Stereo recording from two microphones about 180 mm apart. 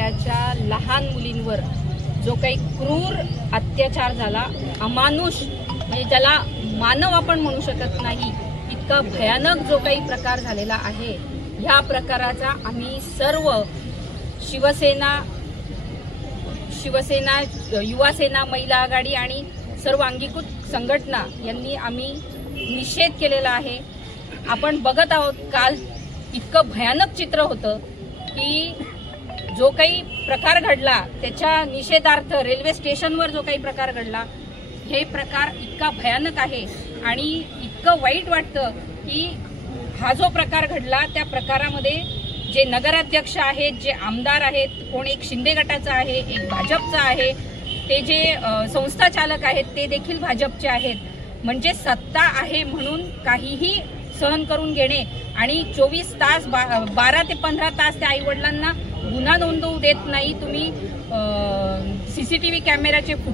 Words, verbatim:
त्याच्या लहान मुलींवर जो काही क्रूर अत्याचार झाला, अमानुष म्हणजे ज्याला मानव आपण म्हणू शकत नाही इतका भयानक जो काही प्रकार झालेला आहे, ह्या प्रकाराचा आम्ही सर्व शिवसेना शिवसेना युवा सेना महिला आघाडी आणि सर्व अंगीकृत संघटना यांनी आम्ही निषेध केलेला आहे। आपण बघत आहोत काल इतकं भयानक चित्र होतं की जो काही प्रकार घडला त्याच्या निषेधार्थ रेल्वे स्टेशनवर जो काही प्रकार घडला, हे प्रकार इतका भयानक आहे आणि इतकं वाईट वाटतं की हा जो प्रकार घडला त्या प्रकारामध्ये जे नगराध्यक्ष आहेत, जे आमदार आहेत, कोण एक शिंदे गटाचा आहे, एक भाजपचा आहे, ते जे संस्था चालक आहेत ते देखील भाजपचे आहेत। म्हणजे सत्ता आहे म्हणून काहीही सहन करून घेणे आणि चोवीस तास बारा ते पंधरा तास त्या आईवडिलांना गुन्हा नोंदवू देत नाही तुम्ही। सीसीटीव्ही कॅमेराचे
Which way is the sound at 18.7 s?
10° left (ahead or behind).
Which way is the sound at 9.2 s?
10° left (ahead or behind).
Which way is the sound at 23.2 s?
5° left (ahead or behind).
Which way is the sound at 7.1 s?
40° left (ahead or behind).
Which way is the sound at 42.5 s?
5° left (ahead or behind).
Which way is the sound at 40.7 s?
5° left (ahead or behind).